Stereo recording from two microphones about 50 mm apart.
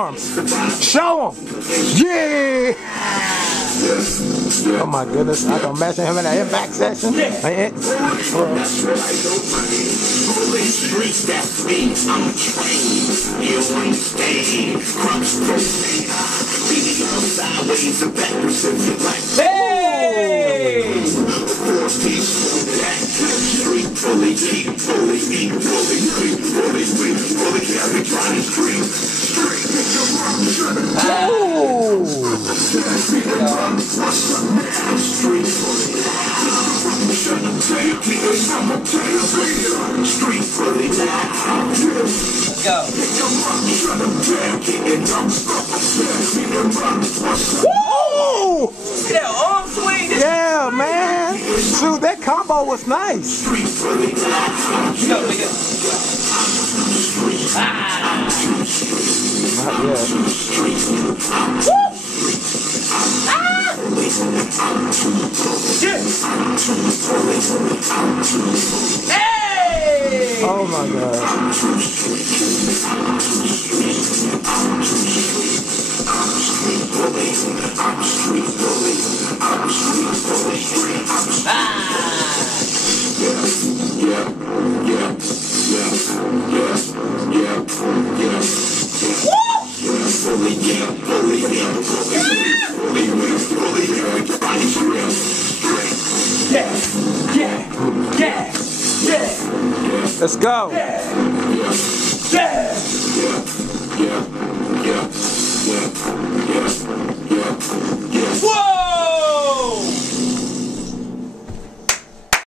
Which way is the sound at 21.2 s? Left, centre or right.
Centre.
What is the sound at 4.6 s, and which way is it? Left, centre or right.
Speech, centre.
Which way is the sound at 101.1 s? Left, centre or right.
Centre.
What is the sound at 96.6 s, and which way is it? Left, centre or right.
Speech, centre.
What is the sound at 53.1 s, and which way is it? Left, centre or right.
Speech, centre.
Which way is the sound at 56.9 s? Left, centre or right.
Centre.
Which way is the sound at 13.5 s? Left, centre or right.
Centre.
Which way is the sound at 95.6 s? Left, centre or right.
Centre.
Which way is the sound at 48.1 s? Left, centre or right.
Left.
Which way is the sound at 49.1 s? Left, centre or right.
Centre.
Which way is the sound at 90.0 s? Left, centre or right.
Centre.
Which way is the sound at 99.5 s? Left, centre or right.
Centre.